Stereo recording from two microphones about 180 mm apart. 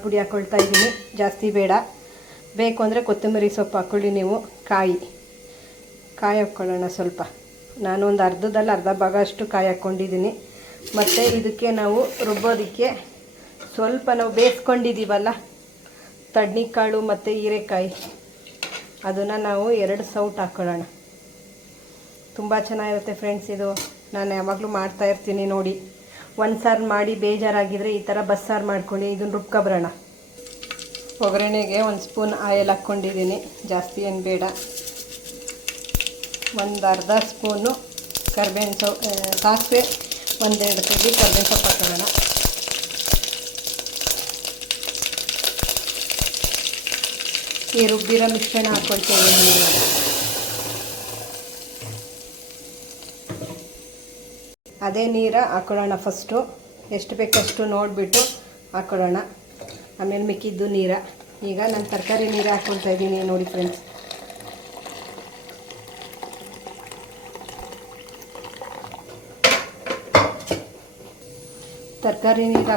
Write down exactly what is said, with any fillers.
ಪುಡಿ ಹಾಕ್ಕೊಳ್ತಾ ಇದ್ದೀನಿ, ಜಾಸ್ತಿ ಬೇಡ. ಬೇಕು ಅಂದರೆ ಕೊತ್ತಂಬರಿ ಸೊಪ್ಪು ಹಾಕ್ಕೊಳ್ಳಿ ನೀವು. ಕಾಯಿ ಕಾಯಿ ಹಾಕ್ಕೊಳ್ಳೋಣ ಸ್ವಲ್ಪ. ನಾನು ಒಂದು ಅರ್ಧದಲ್ಲಿ ಅರ್ಧ ಭಾಗ ಅಷ್ಟು ಕಾಯಿ ಹಾಕ್ಕೊಂಡಿದ್ದೀನಿ. ಮತ್ತು ಇದಕ್ಕೆ ನಾವು ರುಬ್ಬೋದಕ್ಕೆ ಸ್ವಲ್ಪ ನಾವು ಬೇಯಿಸ್ಕೊಂಡಿದ್ದೀವಲ್ಲ ತಡ್ನಿಕಾಳು ಮತ್ತು ಹೀರೆಕಾಯಿ, ಅದನ್ನು ನಾವು ಎರಡು ಸೌಟ್ ಹಾಕ್ಕೊಳ್ಳೋಣ. ತುಂಬ ಚೆನ್ನಾಗಿರುತ್ತೆ ಫ್ರೆಂಡ್ಸ್ ಇದು. ನಾನು ಯಾವಾಗಲೂ ಮಾಡ್ತಾಯಿರ್ತೀನಿ ನೋಡಿ. ಒಂದು ಸಾರು ಮಾಡಿ ಬೇಜಾರಾಗಿದ್ದರೆ ಈ ಥರ ಬಸ್ಸಾರು ಮಾಡ್ಕೊಳ್ಳಿ. ಇದನ್ನು ರುಬ್ಕೊಬರೋಣ. ಒಗ್ಗರಣೆಗೆ ಒಂದು ಸ್ಪೂನ್ ಆಯಿಲ್ ಹಾಕ್ಕೊಂಡಿದ್ದೀನಿ, ಜಾಸ್ತಿ ಏನು ಬೇಡ. ಒಂದು ಅರ್ಧ ಸ್ಪೂನು ಕರ್ಬೇವಿನ ಸೊಪ್ಪು ಸಾಸಿವೆ, ಒಂದೆರಡು ಕೆ ಜಿ ಕರ್ಬೇವಿನ ಸೊಪ್ಪು ಹಾಕೋಣ. ಈ ರುಬ್ಬಿರೋ ಮಿಶ್ರಣ ಹಾಕ್ಕೊಳ್ತೇವೆ. ಅದೇ ನೀರು ಹಾಕ್ಕೊಳ್ಳೋಣ. ಫಸ್ಟು ಎಷ್ಟು ಬೇಕಷ್ಟು ನೋಡಿಬಿಟ್ಟು ಹಾಕ್ಕೊಳ್ಳೋಣ. ಆಮೇಲೆ ಮಿಕ್ಕಿದ್ದು ನೀರು. ಈಗ ನಾನು ತರಕಾರಿ ನೀರು ಹಾಕ್ಕೊಳ್ತಾ ಇದ್ದೀನಿ ನೋಡಿ ಫ್ರೆಂಡ್ಸ್. ತರಕಾರಿ ನೀರು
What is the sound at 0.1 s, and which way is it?
Dishes, 10° right (ahead or behind).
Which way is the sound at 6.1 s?
5° right (ahead or behind).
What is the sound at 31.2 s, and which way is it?
Speech, 25° right (ahead or behind).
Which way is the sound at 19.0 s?
10° right (ahead or behind).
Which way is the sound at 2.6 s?
5° right (ahead or behind).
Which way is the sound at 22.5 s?
10° right (ahead or behind).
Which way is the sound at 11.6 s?
10° right (ahead or behind).